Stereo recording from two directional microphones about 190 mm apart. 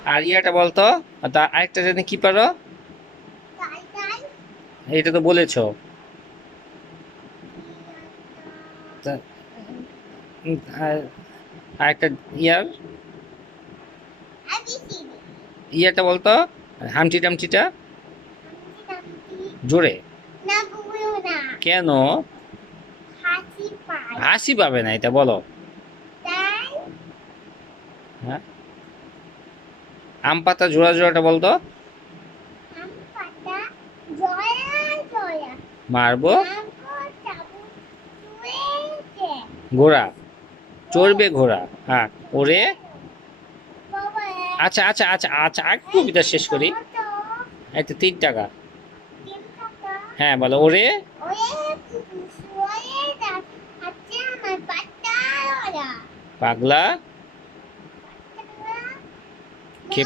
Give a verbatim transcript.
আর ইয়াটা বলতো, আরেকটা জানি কি পারো? এটা তো বলেছো। আরেকটা ইয়ার ইয়াটা বলতো, হামটি টামটিটা জোরে কেন? হাসি পাবে না, এটা বলো। হ্যাঁ, আম পাতা জোড়া জোড়াটা বলতো। মারবো ঘোড়া, চড়বে ঘোড়া। হ্যাঁ, ওরে আচ্ছা আচ্ছা আচ্ছা আচ্ছা আর কবিতা শেষ করি। এটা তিন টাকা। হ্যাঁ বলো, ওরে পাগলা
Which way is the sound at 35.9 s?
20° left (ahead or behind).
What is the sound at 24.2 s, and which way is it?
Speech, 25° left (ahead or behind).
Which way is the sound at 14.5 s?
Centre (ahead or behind).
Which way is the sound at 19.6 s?
20° left (ahead or behind).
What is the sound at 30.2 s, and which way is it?
Speech, 20° left (ahead or behind).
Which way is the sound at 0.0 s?
15° left (ahead or behind).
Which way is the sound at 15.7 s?
20° left (ahead or behind).